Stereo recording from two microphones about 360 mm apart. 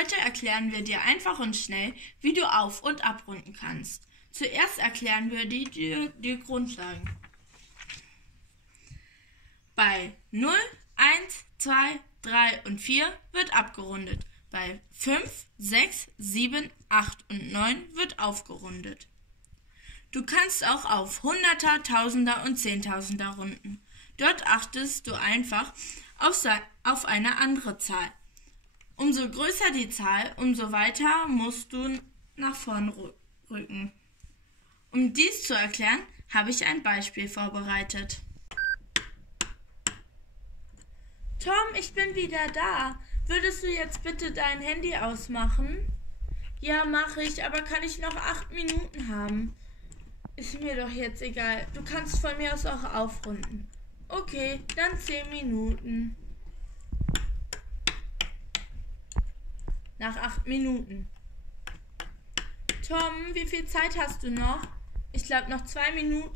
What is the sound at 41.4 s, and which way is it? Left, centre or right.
A woman's voice, centre.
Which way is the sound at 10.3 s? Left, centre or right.
Left.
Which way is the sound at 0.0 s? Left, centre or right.
Left.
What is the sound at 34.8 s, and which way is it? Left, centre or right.
Speech, left.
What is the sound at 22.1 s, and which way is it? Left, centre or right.
Speech, left.